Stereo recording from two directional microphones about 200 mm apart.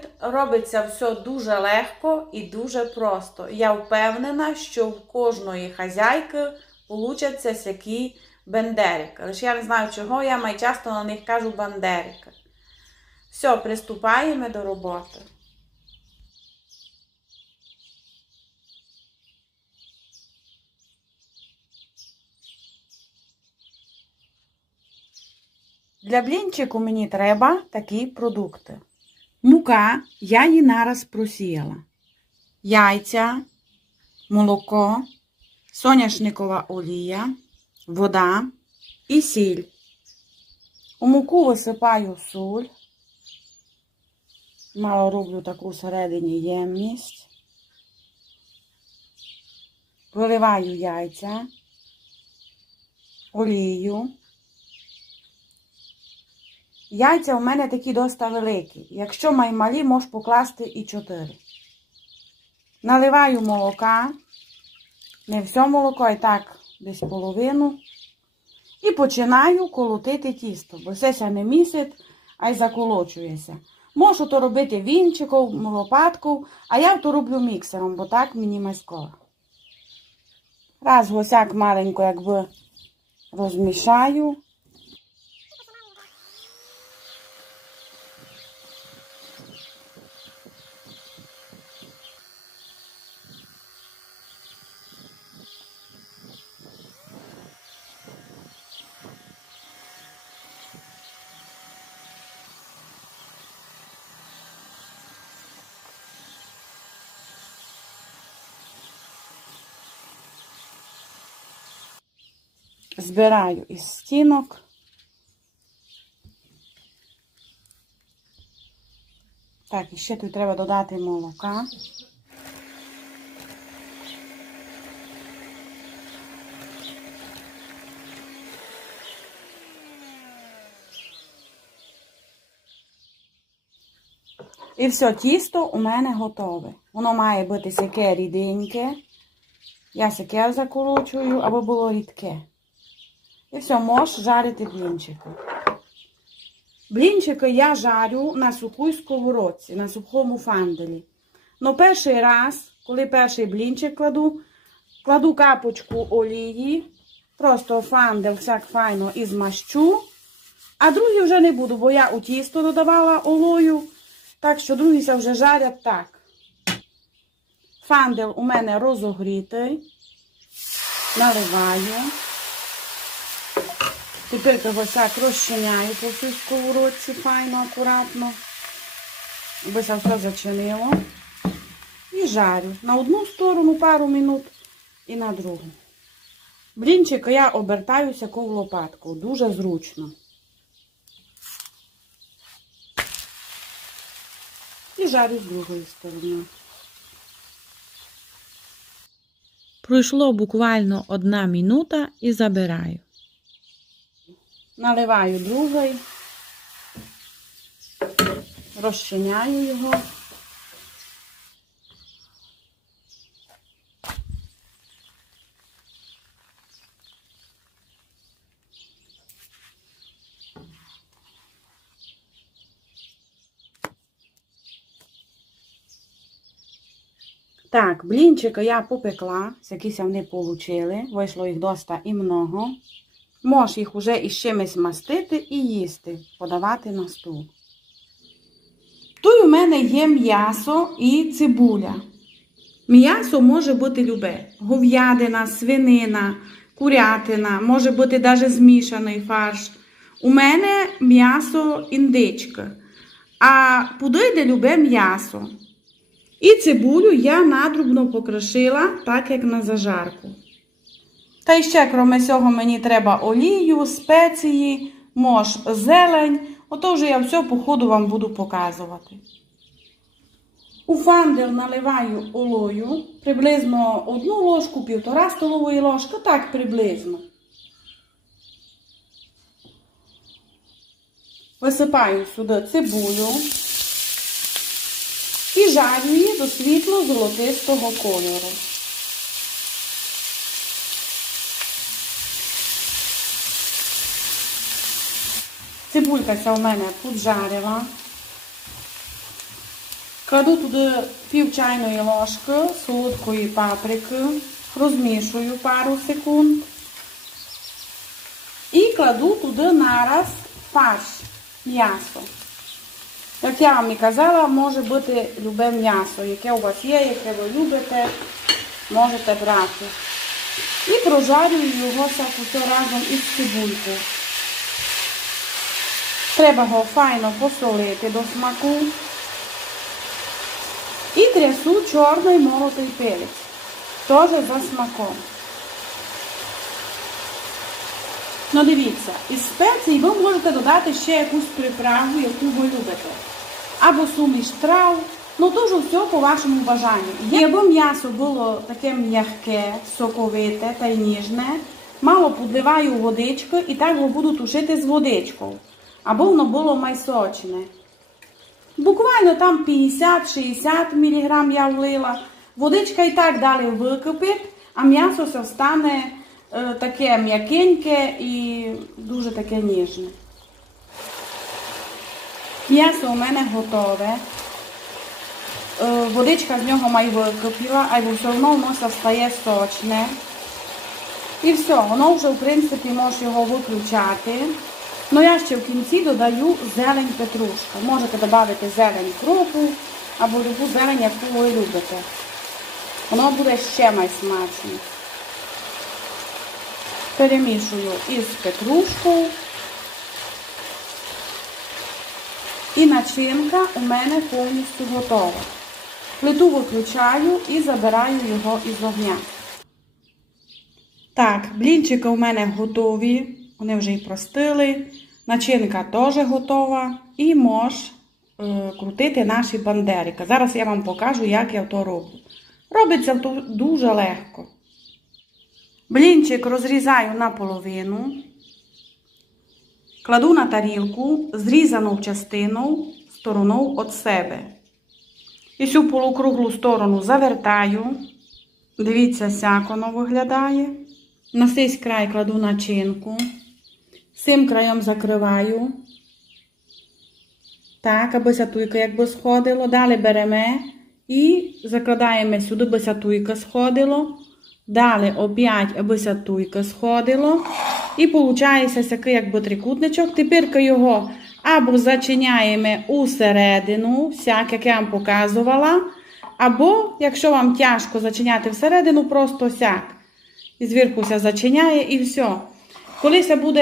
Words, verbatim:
робиться все дуже легко і дуже просто. Я впевнена, що в кожної хазяйки получаться всякі бендерики. Лише я не знаю чого, я найчасто на них кажу бандерики. Все, приступаємо до роботи. Для блінчику мені треба такі продукти. Мука, я її нараз просіяла. Яйця, молоко, соняшникова олія, вода і сіль. У муку висипаю соль. Мало роблю таку всередині ємність. Виливаю яйця, олію. Яйця у мене такі доста великі. Якщо май малі, можеш покласти і чотири. Наливаю молока. Не все молоко, і так десь половину. І починаю колотити тісто. Бо все ще не місить, а й заколочується. Можу то робити вінчиком, лопаткою, а я то роблю міксером, бо так мені майскоро. Раз госяк маленько якби розмішаю. Збираю із стінок. Так, і ще тут треба додати молока. І все, тісто у мене готове. Воно має бути сяке ріденьке. Я сяке закорочую, аби було рідке. І все, можеш жарити блінчики. Блінчики я жарю на сухій сковородці, на сухому фанделі. Но перший раз, коли перший блінчик кладу, кладу капочку олії, просто фандел всяк файно і змащу, а другий вже не буду, бо я у тісто додавала олію, так що другі се вже жарять так. Фандел у мене розогрітий, наливаю. Тепер того так розчиняю по всій сковородці файно, акуратно, аби це все зачинило. І жарю на одну сторону пару минут і на другу. Блінчики я обертаю всяку лопатку, дуже зручно. І жарю з другої сторони. Пройшло буквально одна минута і забираю. Наливаю другий, розчиняю його. Так, блінчики я попекла, якісь вони получили, вийшло їх доста і много. Можеш їх уже із чимось мастити і їсти, подавати на стол. Тут у мене є м'ясо і цибуля. М'ясо може бути любе. Говядина, свинина, курятина, може бути навіть змішаний фарш. У мене м'ясо індички. А подойде любе м'ясо. І цибулю я надрібно покрошила, так як на зажарку. Та ще, крім цього, мені треба олію, спеції, мож, зелень. Ото вже я все по ходу вам буду показувати. У фандел наливаю олію, приблизно одну ложку, півтора столової ложки, так приблизно. Висипаю сюди цибулю і жарю її до світло-золотистого кольору. Цибулька ся у мене поджарила. Кладу туди пів чайної ложки солодкої паприки, розмішую пару секунд. І кладу туди нараз фарш, м'ясо. Як я вам і казала, може бути любе м'ясо, яке у вас є, яке ви любите, можете брати. І прожарюю його все разом із цибулькою. Треба його файно посолити до смаку. І трясу чорний молотий перець, теж за смаком. Ну дивіться, із спецій ви можете додати ще якусь приправу, яку ви любите. Або суміш трав, ну теж все по вашому бажанню. Якби м'ясо було таке м'яке, соковите та й ніжне, мало підливаю водичку і так його буду тушити з водичкою. Або воно було майсочне. Буквально там п'ятдесят-шістдесят міліграм я влила. Водичка і так далі википить, а м'ясо все стане е, таке м'якеньке і дуже таке ніжне. М'ясо у мене готове. Е, водичка з нього має википіла, а все одно воно все стає сочне. І все, воно вже в принципі можеш його виключати. Ну я ще в кінці додаю зелень петрушка. Можете додати зелень кропу або любу зелень, яку ви любите. Воно буде ще найсмачніше. Перемішую із петрушкою. І начинка у мене повністю готова. Плиту виключаю і забираю його із вогня. Так, блінчики у мене готові. Вони вже і простили, начинка теж готова і можеш е, крутити наші бандерики. Зараз я вам покажу, як я то роблю. Робиться то дуже легко. Блінчик розрізаю на половину, кладу на тарілку, зрізану частину стороною від себе. І цю полукруглу сторону завертаю. Дивіться, як воно виглядає. На цей край кладу начинку. Цим краєм закриваю. Так, аби сятуйка якби сходило. Далі беремо і закладаємо сюди, аби сятуйка сходило. Далі опять, аби сятуйка сходило. І виходить такий якби трикутничок. Тепер його або зачиняємо усередину, всяк, як я вам показувала. Або, якщо вам тяжко зачиняти всередину, просто сяк. І зверху зачиняє і все. Коли це буде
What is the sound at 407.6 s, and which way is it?
A woman's voice, 15° left (ahead or behind).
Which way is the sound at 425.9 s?
Centre (ahead or behind).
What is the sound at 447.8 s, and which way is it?
A woman's voice, 15° left (ahead or behind).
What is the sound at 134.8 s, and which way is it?
Speech, 15° left (ahead or behind).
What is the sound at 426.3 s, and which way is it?
Speech, centre (ahead or behind).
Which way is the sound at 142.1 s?
20° left (ahead or behind).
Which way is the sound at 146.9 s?
30° right (ahead or behind).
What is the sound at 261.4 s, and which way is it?
A woman's voice, centre (ahead or behind).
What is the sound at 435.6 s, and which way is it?
Speech, 5° left (ahead or behind).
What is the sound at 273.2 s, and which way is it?
A woman's voice, 20° right (ahead or behind).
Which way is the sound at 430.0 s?
Centre (ahead or behind).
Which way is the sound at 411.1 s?
5° left (ahead or behind).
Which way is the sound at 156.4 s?
25° right (ahead or behind).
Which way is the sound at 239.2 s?
Centre (ahead or behind).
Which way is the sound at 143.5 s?
20° left (ahead or behind).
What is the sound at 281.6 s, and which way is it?
A woman's voice, 20° left (ahead or behind).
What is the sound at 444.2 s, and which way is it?
A woman's voice, 15° left (ahead or behind).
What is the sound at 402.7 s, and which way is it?
A woman's voice, 15° left (ahead or behind).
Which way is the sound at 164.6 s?
30° right (ahead or behind).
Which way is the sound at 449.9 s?
10° left (ahead or behind).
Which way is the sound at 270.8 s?
25° right (ahead or behind).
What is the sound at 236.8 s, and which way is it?
Speech, centre (ahead or behind).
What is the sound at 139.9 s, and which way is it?
Speech, 15° left (ahead or behind).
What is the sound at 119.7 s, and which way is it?
Speech, 15° right (ahead or behind).